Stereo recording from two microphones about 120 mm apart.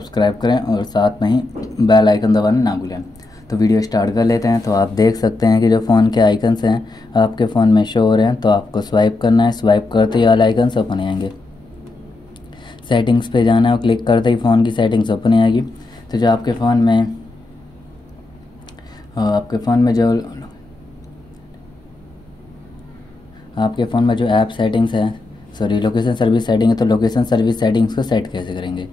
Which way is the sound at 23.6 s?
40° left (ahead or behind).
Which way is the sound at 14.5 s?
40° left (ahead or behind).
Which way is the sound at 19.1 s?
35° left (ahead or behind).